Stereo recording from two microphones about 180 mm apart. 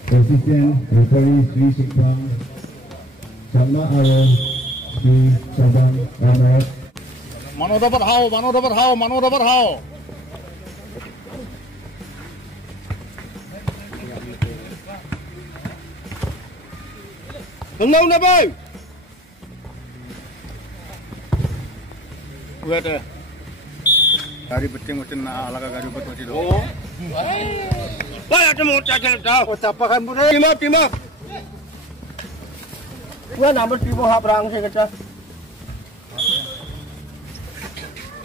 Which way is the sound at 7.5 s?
55° left (ahead or behind).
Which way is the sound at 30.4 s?
85° left.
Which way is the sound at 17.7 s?
50° left (ahead or behind).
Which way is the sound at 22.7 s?
30° left (ahead or behind).